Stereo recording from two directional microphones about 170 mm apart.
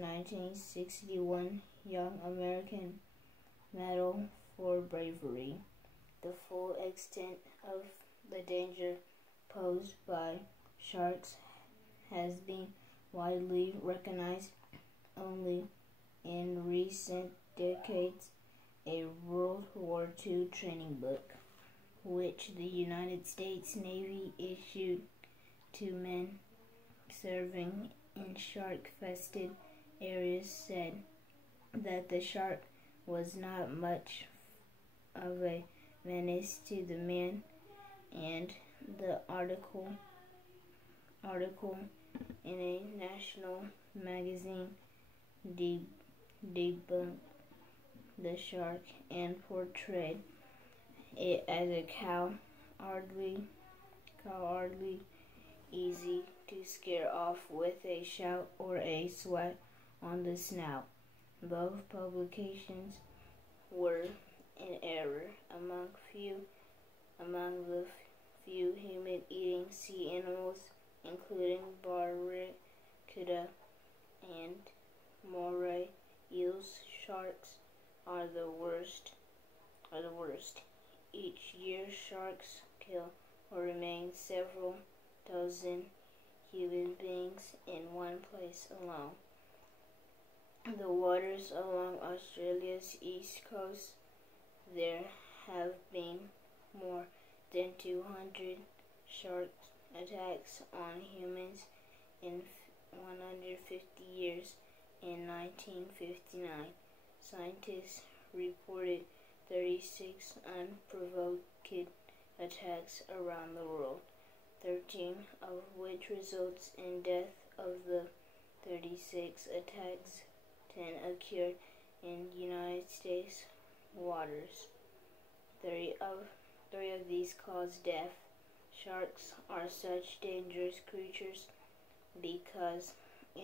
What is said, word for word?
nineteen sixty-one Young American Medal for bravery. The full extent of the danger posed by sharks has been widely recognized. Only in recent decades, a World War Two training book, which the United States Navy issued to men serving in shark-infested areas, said that the shark was not much of a menace to the men, and the article article in a national magazine de debunked the shark and portrayed it as a cowardly, cowardly, easy to scare off with a shout or a swat on the snout. Both publications were in error. Among few, among the few human-eating sea animals, including barracuda and moray eels, sharks are the worst. Are the worst. Each year, sharks kill or remain several dozen human beings in one place alone. The waters along Australia's east coast, there have been more than two hundred shark attacks on humans in one hundred fifty years. In nineteen fifty-nine, scientists reported thirty-six unprovoked attacks around the world, thirteen of which results in death. Of the thirty-six attacks, ten occurred in United States waters. Three of, three of these caused death. Sharks are such dangerous creatures because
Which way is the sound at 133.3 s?
10° left (ahead or behind).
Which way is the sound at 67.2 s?
10° left (ahead or behind).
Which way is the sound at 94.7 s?
10° left (ahead or behind).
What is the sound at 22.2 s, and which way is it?
A woman's voice, 10° left (ahead or behind).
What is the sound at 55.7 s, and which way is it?
A child's voice, 10° left (ahead or behind).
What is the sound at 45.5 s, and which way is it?
A child's voice, 10° left (ahead or behind).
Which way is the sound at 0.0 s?
15° left (ahead or behind).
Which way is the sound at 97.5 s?
10° left (ahead or behind).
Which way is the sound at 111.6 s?
10° left (ahead or behind).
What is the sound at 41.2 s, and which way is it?
Speech, 10° left (ahead or behind).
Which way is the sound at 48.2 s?
10° left (ahead or behind).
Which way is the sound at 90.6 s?
10° left (ahead or behind).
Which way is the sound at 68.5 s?
10° left (ahead or behind).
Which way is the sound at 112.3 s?
10° left (ahead or behind).